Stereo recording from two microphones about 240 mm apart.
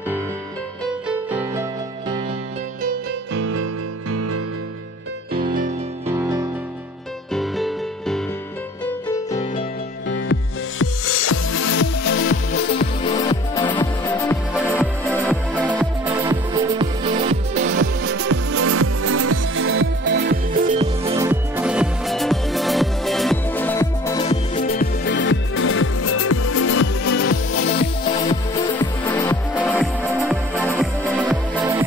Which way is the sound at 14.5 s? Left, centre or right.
Centre.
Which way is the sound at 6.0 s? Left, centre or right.
Centre.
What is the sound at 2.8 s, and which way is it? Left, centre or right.
Music, right.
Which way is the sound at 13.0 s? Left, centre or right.
Left.